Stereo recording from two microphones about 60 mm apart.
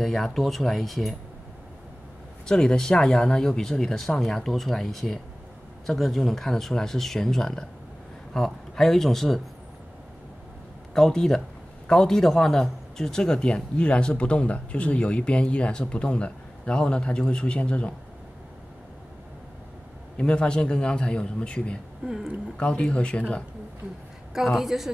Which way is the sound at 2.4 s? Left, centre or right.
Centre.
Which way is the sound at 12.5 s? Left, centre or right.
Centre.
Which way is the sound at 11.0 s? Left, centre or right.
Centre.